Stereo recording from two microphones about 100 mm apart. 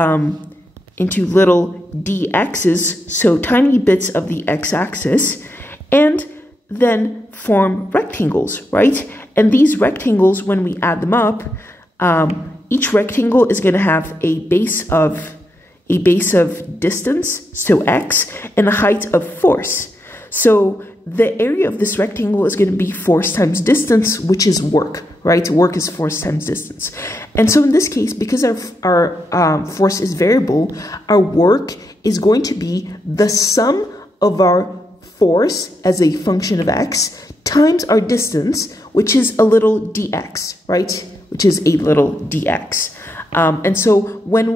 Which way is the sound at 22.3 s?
20° left (ahead or behind).